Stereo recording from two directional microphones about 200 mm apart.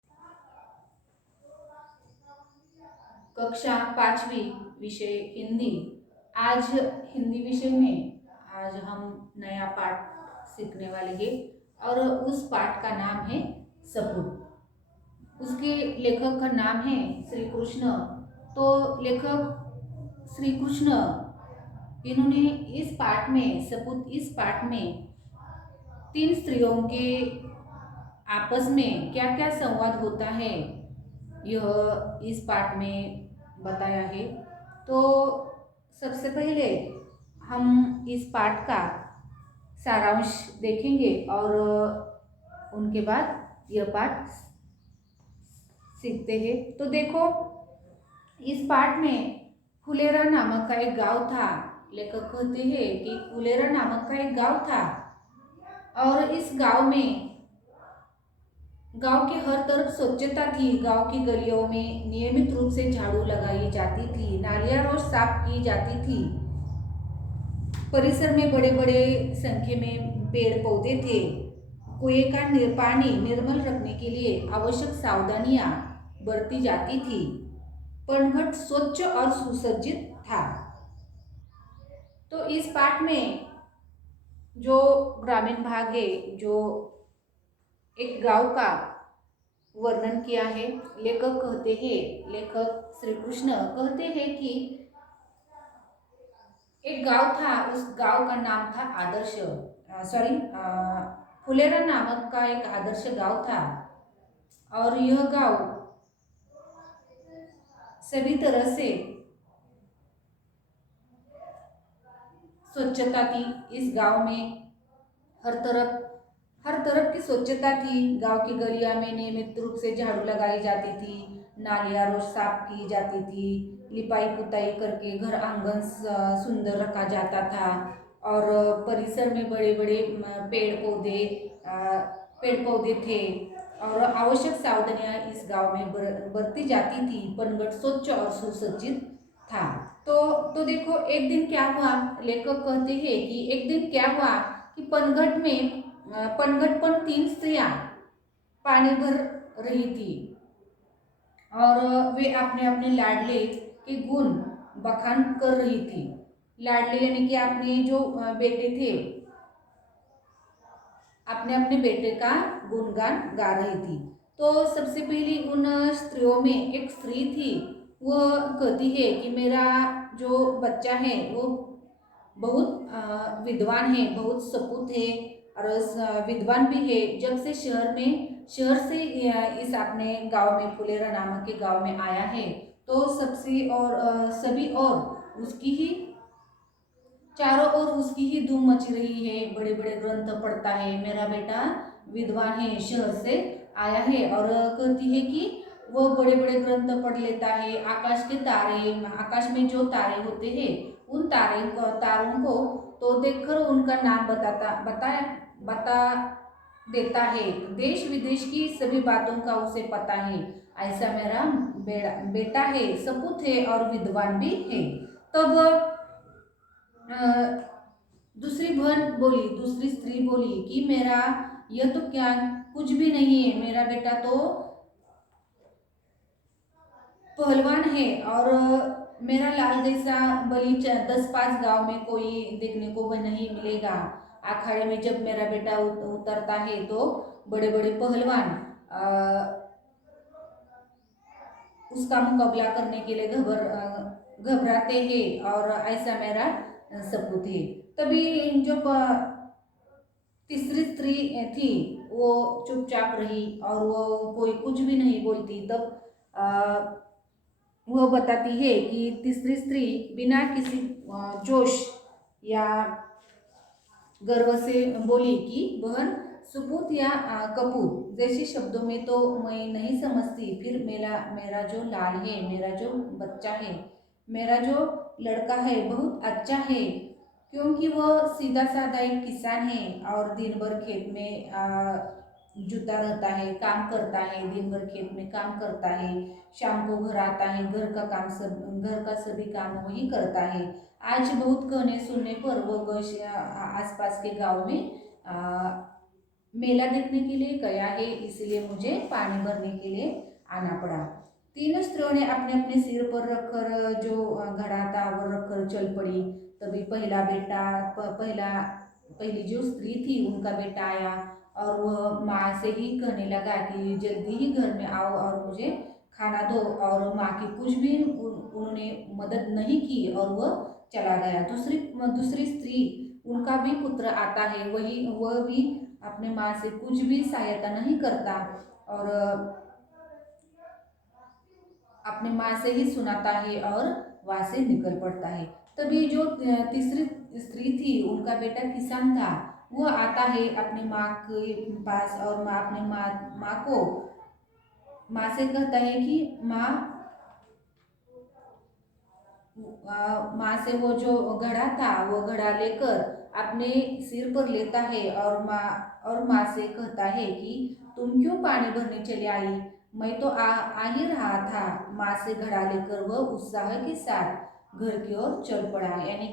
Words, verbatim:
कक्षा पाँचवी विषय हिंदी। आज हिंदी विषय में आज हम नया पाठ सीखने वाले हैं और उस पाठ का नाम है सपूत। उसके लेखक का नाम है श्री कृष्ण। तो लेखक श्री कृष्ण इन्होंने इस पाठ में सपूत इस पाठ में तीन स्त्रियों के आपस में क्या क्या संवाद होता है यह इस पाठ में बताया है। तो सबसे पहले हम इस पाठ का सारांश देखेंगे और उनके बाद यह पाठ सीखते हैं। तो देखो, इस पाठ में फुलेरा नामक का एक गांव था। लेखक कहते हैं कि फुलेरा नामक का एक गांव था और इस गांव में गांव के हर तरफ स्वच्छता थी। गांव की गलियों में नियमित रूप से झाड़ू लगाई जाती थी, नालियां रोज साफ की जाती थी। परिसर में बड़े बड़े संख्या में पेड़ पौधे थे। कुएं का पानी निर्मल रखने के लिए आवश्यक सावधानियां बरती जाती थी। पनघट स्वच्छ और सुसज्जित था। तो इस पाठ में जो ग्रामीण भाग है, जो एक गांव का वर्णन किया है। लेखक कहते हैं लेखक श्री कृष्ण कहते हैं कि एक गांव था, उस गांव का नाम था आदर्श सॉरी फुलेरा नामक का एक आदर्श गांव था और यह गांव सभी तरह से स्वच्छता थी। इस गांव में हर तरफ हर तरफ की स्वच्छता थी। गांव की गलियां में नियमित रूप से झाड़ू लगाई जाती थी, नालियां रोज साफ की जाती थी, लिपाई पुताई करके घर आंगन सुंदर रखा जाता था और परिसर में बड़े बड़े पेड़ पौधे पेड़ पौधे थे और आवश्यक सावधानियां इस गांव में बरती जाती थी। पनघट स्वच्छ और सुसज्जित था। तो तो देखो, एक दिन क्या हुआ, लेखक कहते हैं कि एक दिन क्या हुआ कि पनघट में पनघट पर तीन स्त्रियां पानी भर रही थी और वे अपने अपने लाडले के गुण बखान कर रही थी। लाडले यानी कि अपने जो बेटे थे, अपने अपने बेटे का गुणगान गा रही थी। तो सबसे पहली उन स्त्रियों में एक स्त्री थी। वह कहती है कि मेरा जो बच्चा है वो बहुत विद्वान है, बहुत सपूत है और विद्वान भी है। जब से शहर में शहर से इस अपने गांव में फुलेरा नामक के गांव में आया है तो सबसे और सभी और उसकी ही चारों ओर उसकी ही धूम मची रही है, बड़े बड़े ग्रंथ पढ़ता है, मेरा बेटा विद्वान है, शहर से आया है। और कहती है कि वो बड़े बड़े ग्रंथ पढ़ लेता है, आकाश के तारे, आकाश में जो तारे होते हैं उन तारे को तारों को तो देखकर उनका नाम बताता बता बता देता है। देश विदेश की सभी बातों का उसे पता है। ऐसा मेरा बेटा है, सपूत है और विद्वान भी है। तब दूसरी बहन बोली, दूसरी स्त्री बोली कि मेरा यह तो क्या कुछ भी नहीं है, मेरा बेटा तो पहलवान है और मेरा लाल जैसा बलि दस पांच गांव में कोई देखने को भी नहीं मिलेगा। अखाड़े में जब मेरा बेटा उतरता है तो बड़े बड़े पहलवान आ, उसका मुकाबला करने के लिए घबर घबराते हैं और ऐसा मेरा सपूत है। तभी जो तीसरी स्त्री थी वो चुपचाप रही और वो कोई कुछ भी नहीं बोलती। तब आ, वह बताती है कि तीसरी स्त्री बिना किसी जोश या गर्व से बोली कि बहन, सपूत या कपूत जैसे शब्दों में तो मैं नहीं समझती, फिर मेरा मेरा जो लाल है, मेरा जो बच्चा है, मेरा जो लड़का है बहुत अच्छा है, क्योंकि वह सीधा साधा एक किसान है और दिन भर खेत में जुटा रहता है, काम करता है, दिन भर खेत में काम करता है, शाम को घर आता है, घर का काम सब घर का सभी काम वही करता है। आज बहुत कहने सुनने पर वह आसपास के गांव में आ, मेला देखने के लिए गया है, इसलिए मुझे पानी भरने के लिए आना पड़ा। तीनों स्त्रियों ने अपने अपने सिर पर रखकर जो घड़ा था वो रखकर चल पड़ी। तभी पहला बेटा पहला पहली जो स्त्री थी उनका बेटा आया और वह माँ से ही कहने लगा कि जल्दी ही घर में आओ और मुझे खाना दो। और माँ की कुछ भी उन्होंने मदद नहीं की और वह चला गया। दूसरी दूसरी स्त्री उनका भी पुत्र आता है, वही वह भी अपने माँ से कुछ भी सहायता नहीं करता और अपने माँ से ही सुनाता है और वहाँ से निकल पड़ता है। तभी जो तीसरी स्त्री थी उनका बेटा किसान था, वो आता है अपनी माँ के पास और माँ अपने माँ माँ को माँ से कहता है कि माँ माँ से वो जो घड़ा था वो घड़ा लेकर अपने सिर पर लेता है और माँ और माँ से कहता है कि तुम क्यों पानी भरने चले आई, मैं तो आ, आ ही रहा था। माँ से घड़ा लेकर वह उत्साह के साथ घर की ओर चल पड़ा। यानी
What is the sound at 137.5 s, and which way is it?
Speech, 25° left (ahead or behind).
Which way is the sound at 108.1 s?
25° left (ahead or behind).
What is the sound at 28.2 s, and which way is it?
A woman's voice, 35° left (ahead or behind).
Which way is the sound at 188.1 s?
25° left (ahead or behind).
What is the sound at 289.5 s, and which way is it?
A woman's voice, 25° left (ahead or behind).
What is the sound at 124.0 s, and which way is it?
A woman's voice, 20° left (ahead or behind).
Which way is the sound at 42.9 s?
15° right (ahead or behind).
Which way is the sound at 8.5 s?
35° left (ahead or behind).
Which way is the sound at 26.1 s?
35° left (ahead or behind).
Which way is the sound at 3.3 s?
35° left (ahead or behind).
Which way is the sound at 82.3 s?
20° left (ahead or behind).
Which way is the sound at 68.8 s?
30° left (ahead or behind).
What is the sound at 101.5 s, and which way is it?
A woman's voice, 25° left (ahead or behind).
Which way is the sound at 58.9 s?
25° left (ahead or behind).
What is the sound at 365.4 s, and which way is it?
A woman's voice, 25° left (ahead or behind).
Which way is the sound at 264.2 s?
35° left (ahead or behind).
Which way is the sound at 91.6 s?
20° left (ahead or behind).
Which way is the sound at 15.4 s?
25° left (ahead or behind).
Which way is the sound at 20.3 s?
30° left (ahead or behind).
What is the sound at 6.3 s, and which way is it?
A woman's voice, 35° left (ahead or behind).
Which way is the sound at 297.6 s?
20° left (ahead or behind).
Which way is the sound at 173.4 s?
25° left (ahead or behind).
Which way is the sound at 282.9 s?
25° left (ahead or behind).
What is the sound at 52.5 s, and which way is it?
A woman's voice, 20° left (ahead or behind).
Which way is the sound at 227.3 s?
25° left (ahead or behind).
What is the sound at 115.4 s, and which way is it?
A woman's voice, 20° left (ahead or behind).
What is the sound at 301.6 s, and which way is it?
A woman's voice, 20° left (ahead or behind).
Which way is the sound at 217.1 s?
20° left (ahead or behind).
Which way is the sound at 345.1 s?
25° left (ahead or behind).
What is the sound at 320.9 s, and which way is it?
A woman's voice, 25° left (ahead or behind).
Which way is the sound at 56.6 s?
30° left (ahead or behind).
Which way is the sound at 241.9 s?
25° left (ahead or behind).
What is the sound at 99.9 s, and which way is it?
A woman's voice, 25° left (ahead or behind).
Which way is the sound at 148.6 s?
20° left (ahead or behind).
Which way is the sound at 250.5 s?
20° left (ahead or behind).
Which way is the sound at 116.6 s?
20° left (ahead or behind).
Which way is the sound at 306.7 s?
20° left (ahead or behind).